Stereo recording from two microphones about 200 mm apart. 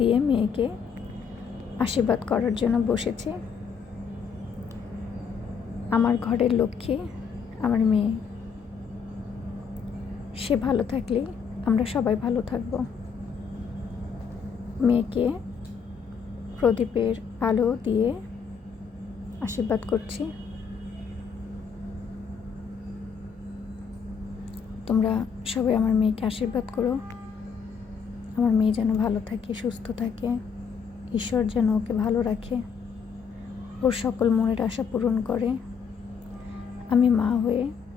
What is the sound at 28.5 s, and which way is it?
A woman's voice, 25° left (ahead or behind).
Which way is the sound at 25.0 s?
25° left (ahead or behind).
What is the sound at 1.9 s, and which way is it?
A woman's voice, 25° left (ahead or behind).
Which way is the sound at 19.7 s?
10° left (ahead or behind).